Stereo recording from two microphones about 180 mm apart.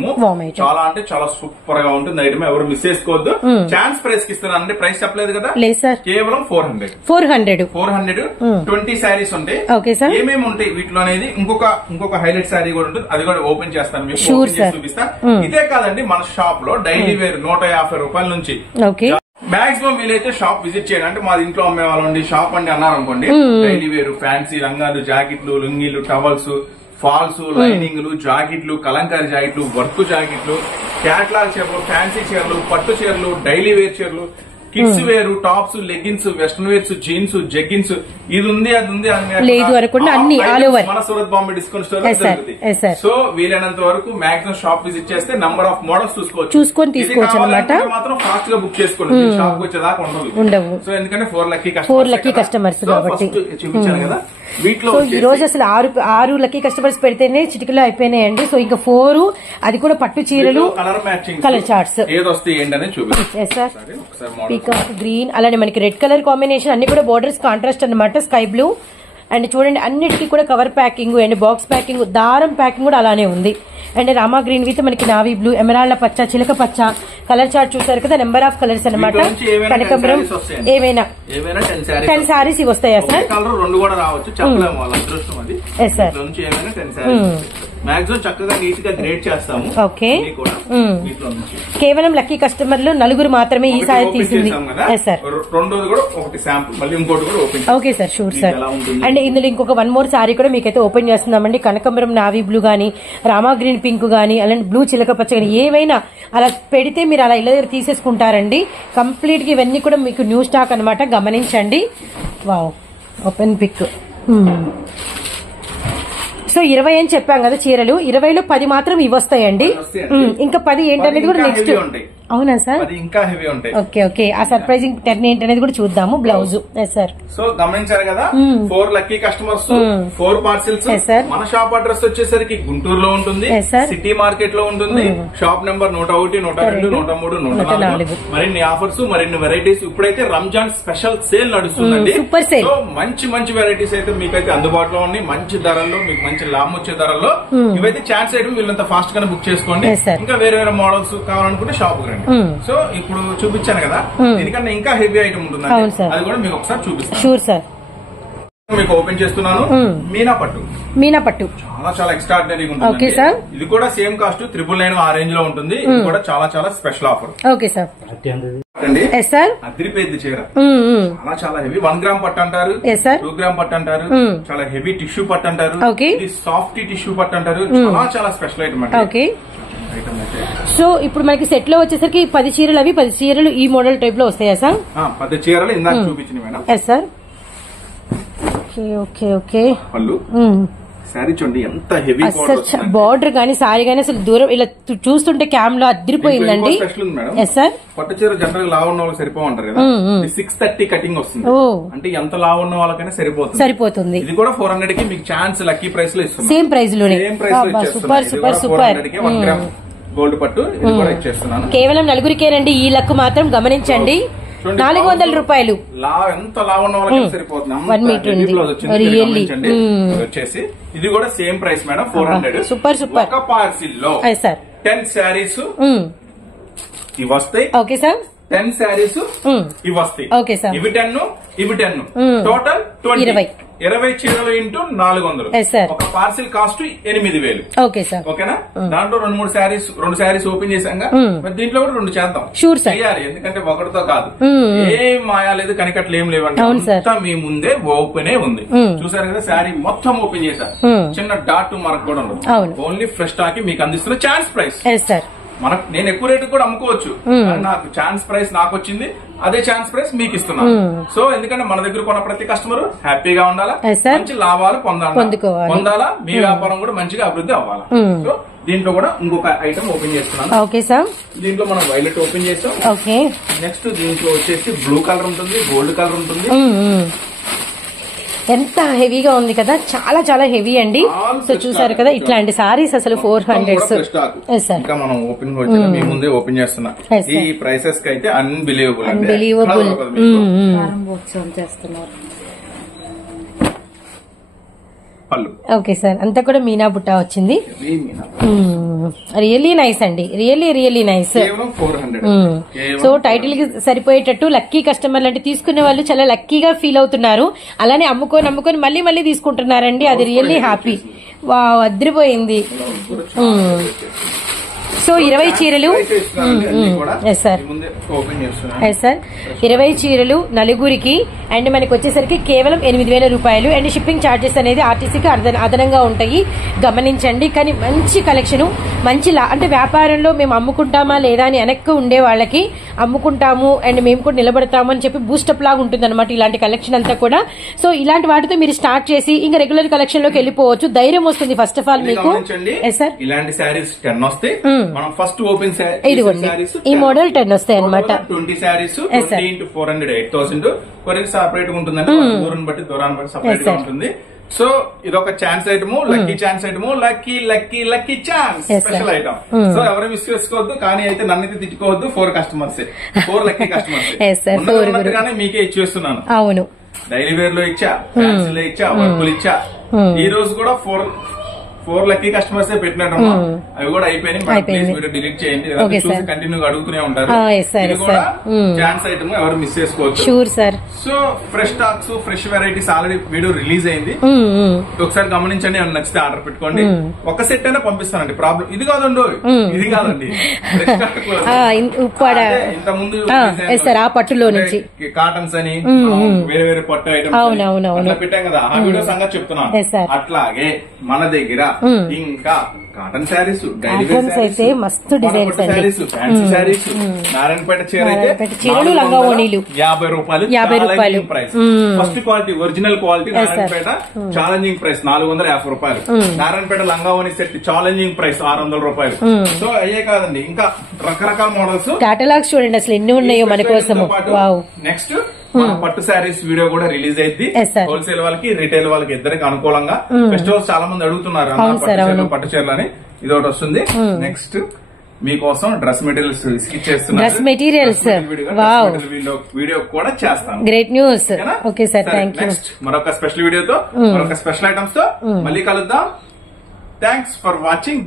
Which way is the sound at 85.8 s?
10° right (ahead or behind).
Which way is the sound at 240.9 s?
10° right (ahead or behind).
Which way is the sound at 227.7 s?
Centre (ahead or behind).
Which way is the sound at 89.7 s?
5° right (ahead or behind).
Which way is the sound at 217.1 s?
Centre (ahead or behind).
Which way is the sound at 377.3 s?
Centre (ahead or behind).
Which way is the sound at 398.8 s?
45° left (ahead or behind).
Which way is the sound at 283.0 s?
Centre (ahead or behind).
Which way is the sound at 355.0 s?
5° right (ahead or behind).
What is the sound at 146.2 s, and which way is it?
Speech, centre (ahead or behind).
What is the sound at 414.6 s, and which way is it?
A woman's voice, 15° right (ahead or behind).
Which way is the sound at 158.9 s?
Centre (ahead or behind).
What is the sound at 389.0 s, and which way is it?
A woman's voice, centre (ahead or behind).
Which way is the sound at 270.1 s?
Centre (ahead or behind).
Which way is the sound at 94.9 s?
Centre (ahead or behind).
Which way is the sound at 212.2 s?
Centre (ahead or behind).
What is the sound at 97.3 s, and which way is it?
A woman's voice, centre (ahead or behind).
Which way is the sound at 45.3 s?
5° right (ahead or behind).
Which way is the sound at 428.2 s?
15° right (ahead or behind).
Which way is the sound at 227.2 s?
15° right (ahead or behind).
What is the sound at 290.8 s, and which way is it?
Speech, 45° left (ahead or behind).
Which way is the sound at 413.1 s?
Centre (ahead or behind).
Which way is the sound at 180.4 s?
10° right (ahead or behind).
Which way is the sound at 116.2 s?
10° right (ahead or behind).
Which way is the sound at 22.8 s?
5° left (ahead or behind).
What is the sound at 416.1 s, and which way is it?
A woman's voice, 5° left (ahead or behind).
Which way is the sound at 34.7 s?
15° right (ahead or behind).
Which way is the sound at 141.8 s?
5° right (ahead or behind).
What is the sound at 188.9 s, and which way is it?
A woman's voice, centre (ahead or behind).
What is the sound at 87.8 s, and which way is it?
Speech, 10° right (ahead or behind).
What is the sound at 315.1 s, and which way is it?
A woman's voice, 5° right (ahead or behind).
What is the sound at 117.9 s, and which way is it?
A woman's voice, 10° right (ahead or behind).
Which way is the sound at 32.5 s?
Centre (ahead or behind).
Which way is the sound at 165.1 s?
10° left (ahead or behind).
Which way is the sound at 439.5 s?
15° right (ahead or behind).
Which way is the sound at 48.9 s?
Centre (ahead or behind).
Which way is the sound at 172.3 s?
Centre (ahead or behind).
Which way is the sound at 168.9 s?
5° right (ahead or behind).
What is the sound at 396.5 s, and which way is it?
A man's voice, 40° left (ahead or behind).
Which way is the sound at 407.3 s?
40° left (ahead or behind).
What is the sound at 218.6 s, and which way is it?
A man's voice, 25° right (ahead or behind).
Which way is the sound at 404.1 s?
15° right (ahead or behind).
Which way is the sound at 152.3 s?
5° right (ahead or behind).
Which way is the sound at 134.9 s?
5° right (ahead or behind).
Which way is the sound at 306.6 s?
Centre (ahead or behind).